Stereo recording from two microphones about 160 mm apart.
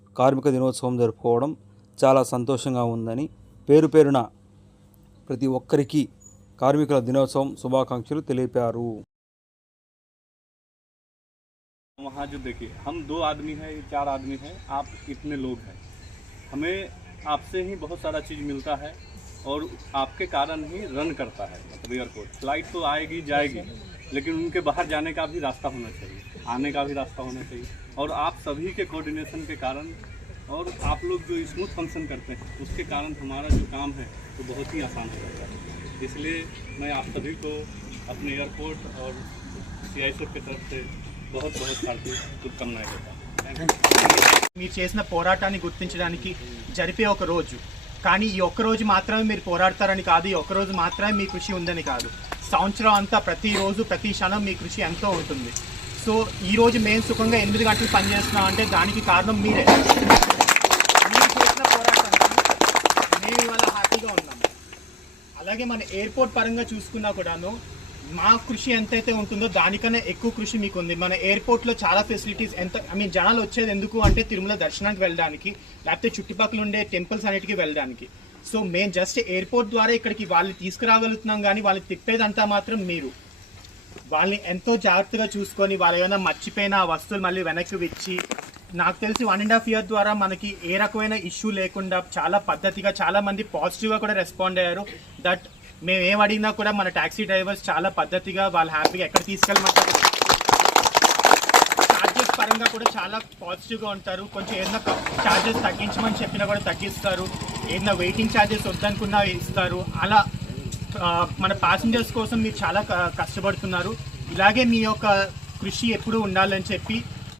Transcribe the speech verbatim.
కార్మిక దినోత్సవం జరుపుకోవడం చాలా సంతోషంగా ఉందని పేరు పేరున ప్రతి ఒక్కరికి కార్మికుల దినోత్సవం శుభాకాంక్షలు తెలిపారు. वहाँ जो देखिए हम दो आदमी हैं, चार आदमी हैं, आप कितने लोग हैं, हमें आपसे ही बहुत सारा चीज़ मिलता है और आपके कारण ही रन करता है मतलब एयरपोर्ट. फ्लाइट तो आएगी जाएगी लेकिन उनके बाहर जाने का भी रास्ता होना चाहिए, आने का भी रास्ता होना चाहिए और आप सभी के कोऑर्डिनेशन के कारण और आप लोग जो स्मूथ फंक्शन करते हैं उसके कारण हमारा जो काम है वो बहुत ही आसान हो जाता है. इसलिए मैं आप सभी को अपने एयरपोर्ट और सी आई एस एफ की तरफ से बहुत बहुत हार्दिक शुभकामनाएं देता हूं. మీరు చేసిన పోరాటాన్ని గుర్తించడానికి జరిపే ఒక రోజు, కానీ ఈ ఒక్క రోజు మాత్రమే మీరు పోరాడతారని కాదు, ఈ ఒక్క రోజు మాత్రమే మీ కృషి ఉందని కాదు, సంవత్సరం అంతా ప్రతిరోజు ప్రతి క్షణం మీ కృషి ఎంతో ఉంటుంది. సో ఈరోజు మేము సుఖంగా ఎనిమిది గంటలు పనిచేస్తున్నాం అంటే దానికి కారణం మీరే. మీరు చేసిన పోరాటానికి మేము ఇవాళ హ్యాపీగా ఉన్నాము. అలాగే మన ఎయిర్పోర్ట్ పరంగా చూసుకున్నా కూడాను మా కృషి ఎంతైతే ఉంటుందో దానికన్నా ఎక్కువ కృషి మీకు ఉంది. మన ఎయిర్పోర్ట్లో చాలా ఫెసిలిటీస్ ఎంత ఐ మీన్ జనాలు వచ్చేది ఎందుకు అంటే తిరుమల దర్శనానికి వెళ్ళడానికి, లేకపోతే చుట్టుపక్కల ఉండే టెంపుల్స్ అన్నిటికీ వెళ్ళడానికి. సో మేము జస్ట్ ఎయిర్పోర్ట్ ద్వారా ఇక్కడికి వాళ్ళని తీసుకురాగలుగుతున్నాం, కానీ వాళ్ళని తిప్పేదంతా మాత్రం మీరు. వాళ్ళని ఎంతో జాగ్రత్తగా చూసుకొని వాళ్ళు ఏమైనా మర్చిపోయిన వస్తువులు మళ్ళీ వెనక్కి ఇచ్చి, నాకు తెలిసి వన్ అండ్ హాఫ్ ఇయర్ ద్వారా మనకి ఏ రకమైన ఇష్యూ లేకుండా చాలా పద్ధతిగా చాలా మంది పాజిటివ్గా కూడా రెస్పాండ్ అయ్యారు. దట్ మేము ఏం అడిగినా కూడా మన ట్యాక్సీ డ్రైవర్స్ చాలా పద్ధతిగా వాళ్ళు హ్యాపీగా ఎక్కడ తీసుకెళ్ళమంటారు. ఛార్జెస్ పరంగా కూడా చాలా పాజిటివ్గా ఉంటారు. కొంచెం ఏదైనా ఛార్జెస్ తగ్గించమని చెప్పినా కూడా తగ్గిస్తారు, ఏదైనా వెయిటింగ్ ఛార్జెస్ వద్దనుకున్నా ఇస్తారు. అలా మన ప్యాసింజర్స్ కోసం మీరు చాలా కష్టపడుతున్నారు. ఇలాగే మీ యొక్క కృషి ఎప్పుడూ ఉండాలని చెప్పి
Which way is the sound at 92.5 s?
10° right (ahead or behind).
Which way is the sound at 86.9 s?
Centre (ahead or behind).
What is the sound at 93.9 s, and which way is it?
Speech, 10° right (ahead or behind).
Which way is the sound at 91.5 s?
30° right (ahead or behind).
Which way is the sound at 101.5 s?
80° right.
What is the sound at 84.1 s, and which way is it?
Speech, 40° left (ahead or behind).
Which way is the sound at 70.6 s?
30° left (ahead or behind).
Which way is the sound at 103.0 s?
5° right (ahead or behind).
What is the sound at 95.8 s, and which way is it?
Speech, 10° right (ahead or behind).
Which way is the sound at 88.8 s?
35° right (ahead or behind).